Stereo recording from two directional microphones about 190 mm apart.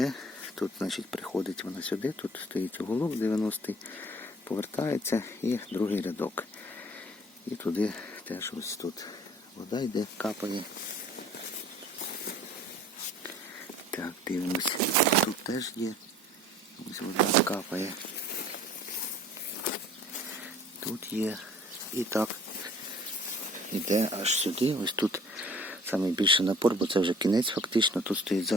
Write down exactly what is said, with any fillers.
Тут, значить, приходить вона сюди, тут стоїть уголок дев'яностий, повертається і другий рядок. І туди теж ось тут вода йде, капає. Так, дивимося, тут теж є, ось вода капає. Тут є, і так йде аж сюди, ось тут найбільший напор, бо це вже кінець фактично, тут стоїть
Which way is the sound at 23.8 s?
35° right (ahead or behind).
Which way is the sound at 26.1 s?
25° right (ahead or behind).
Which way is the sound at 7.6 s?
10° left (ahead or behind).